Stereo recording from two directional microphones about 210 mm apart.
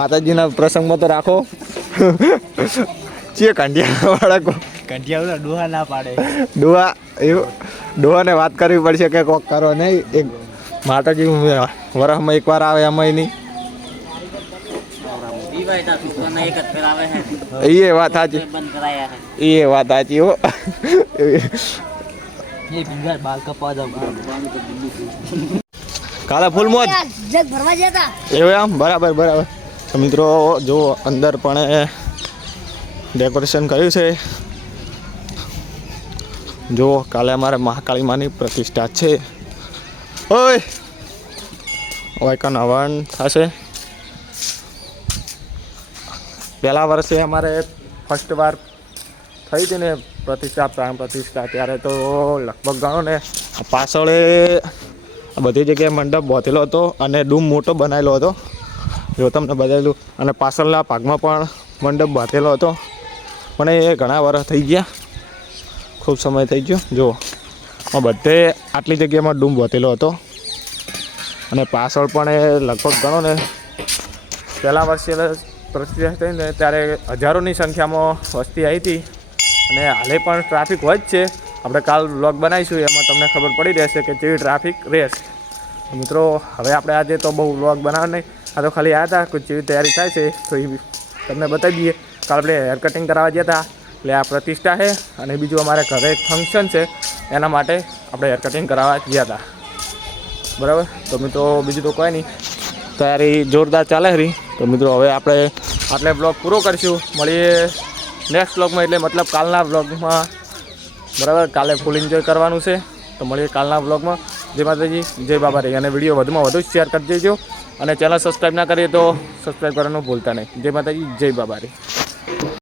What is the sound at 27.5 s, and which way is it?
A woman's voice, 55° right (ahead or behind).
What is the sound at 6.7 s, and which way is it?
Speech, 5° left (ahead or behind).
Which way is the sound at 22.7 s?
20° left (ahead or behind).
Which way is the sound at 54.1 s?
15° left (ahead or behind).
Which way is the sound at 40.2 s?
5° left (ahead or behind).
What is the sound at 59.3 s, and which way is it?
A man's voice, 20° left (ahead or behind).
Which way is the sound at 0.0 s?
20° left (ahead or behind).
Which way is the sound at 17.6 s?
5° left (ahead or behind).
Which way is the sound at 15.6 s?
55° right (ahead or behind).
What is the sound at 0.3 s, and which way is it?
Speech, centre (ahead or behind).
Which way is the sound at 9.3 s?
25° left (ahead or behind).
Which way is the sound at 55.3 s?
30° left (ahead or behind).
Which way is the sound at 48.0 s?
10° right (ahead or behind).